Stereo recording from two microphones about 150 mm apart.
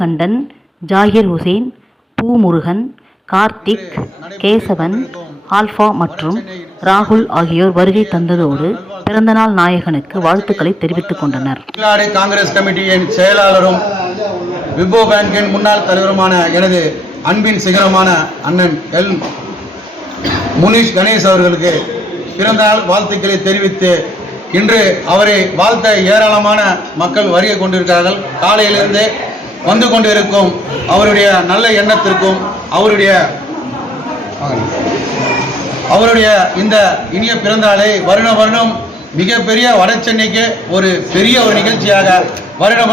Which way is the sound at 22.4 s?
20° right (ahead or behind).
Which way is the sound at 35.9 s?
5° right (ahead or behind).